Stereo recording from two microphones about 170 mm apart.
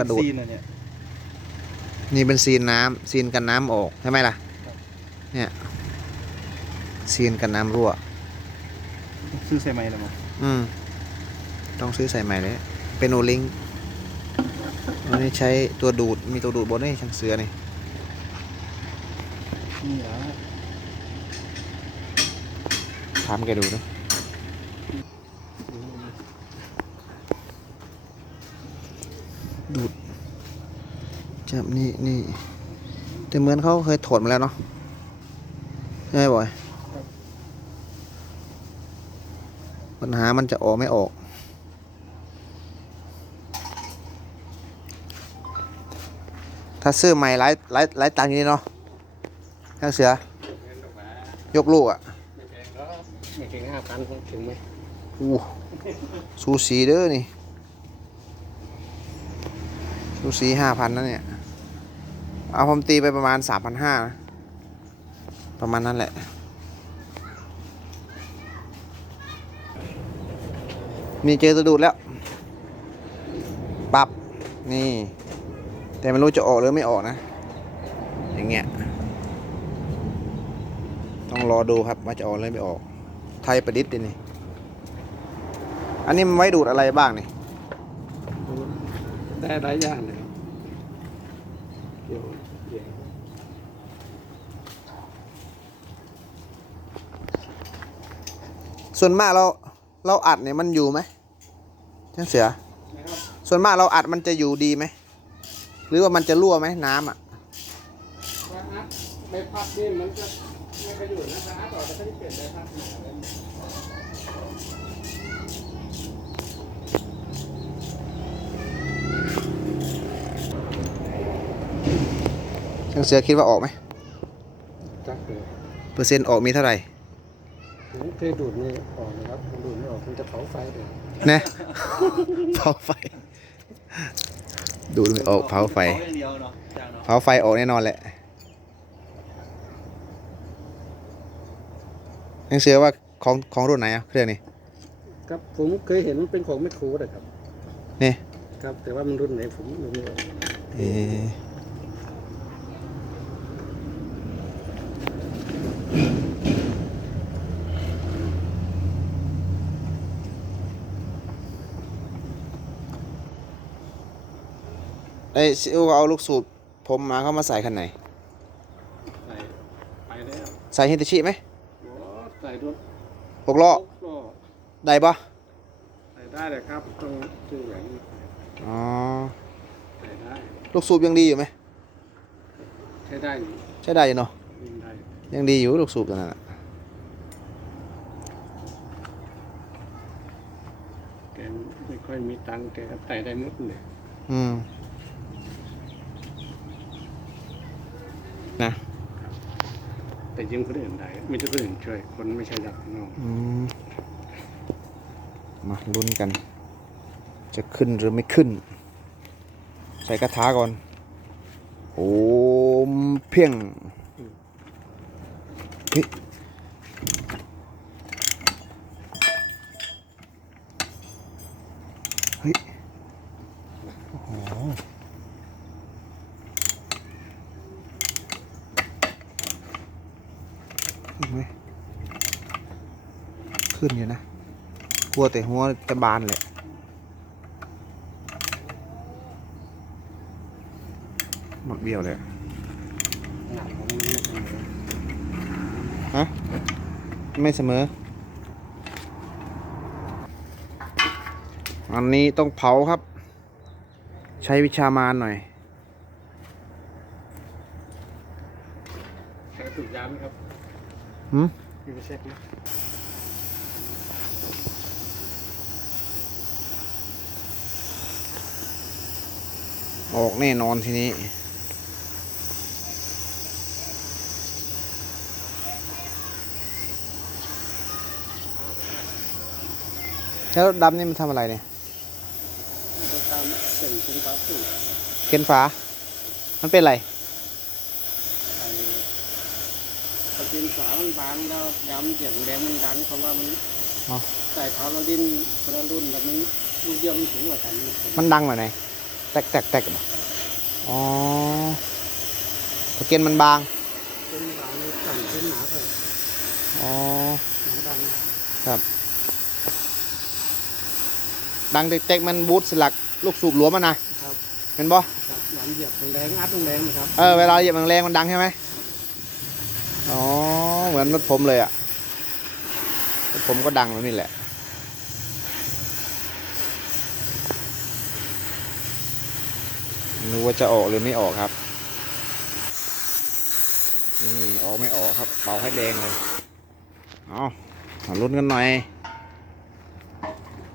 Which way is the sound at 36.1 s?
10° left (ahead or behind).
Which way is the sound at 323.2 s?
10° left (ahead or behind).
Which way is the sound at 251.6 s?
5° left (ahead or behind).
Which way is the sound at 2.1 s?
5° left (ahead or behind).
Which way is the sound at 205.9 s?
10° left (ahead or behind).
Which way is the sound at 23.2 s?
5° left (ahead or behind).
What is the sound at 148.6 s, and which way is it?
Speech, 20° right (ahead or behind).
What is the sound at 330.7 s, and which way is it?
Speech, 10° left (ahead or behind).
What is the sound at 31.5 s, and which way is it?
Speech, 10° left (ahead or behind).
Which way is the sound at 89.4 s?
5° left (ahead or behind).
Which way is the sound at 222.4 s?
15° right (ahead or behind).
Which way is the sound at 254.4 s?
10° right (ahead or behind).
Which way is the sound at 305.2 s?
20° left (ahead or behind).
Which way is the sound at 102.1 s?
10° left (ahead or behind).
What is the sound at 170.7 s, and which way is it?
Speech, 5° right (ahead or behind).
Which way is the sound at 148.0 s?
Centre (ahead or behind).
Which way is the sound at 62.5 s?
5° left (ahead or behind).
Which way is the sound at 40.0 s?
10° left (ahead or behind).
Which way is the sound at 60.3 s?
10° right (ahead or behind).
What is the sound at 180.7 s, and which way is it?
Speech, centre (ahead or behind).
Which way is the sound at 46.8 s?
15° right (ahead or behind).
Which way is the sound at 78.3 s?
5° left (ahead or behind).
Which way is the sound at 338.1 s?
Centre (ahead or behind).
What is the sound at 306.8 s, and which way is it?
Speech, 5° right (ahead or behind).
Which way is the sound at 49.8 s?
10° right (ahead or behind).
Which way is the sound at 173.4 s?
Centre (ahead or behind).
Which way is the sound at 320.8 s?
10° right (ahead or behind).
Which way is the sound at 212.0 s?
20° right (ahead or behind).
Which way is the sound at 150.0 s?
5° right (ahead or behind).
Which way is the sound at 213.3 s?
10° right (ahead or behind).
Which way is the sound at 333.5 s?
10° left (ahead or behind).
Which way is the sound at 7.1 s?
15° right (ahead or behind).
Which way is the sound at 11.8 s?
5° left (ahead or behind).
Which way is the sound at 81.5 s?
5° left (ahead or behind).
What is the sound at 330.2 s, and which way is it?
Speech, 5° left (ahead or behind).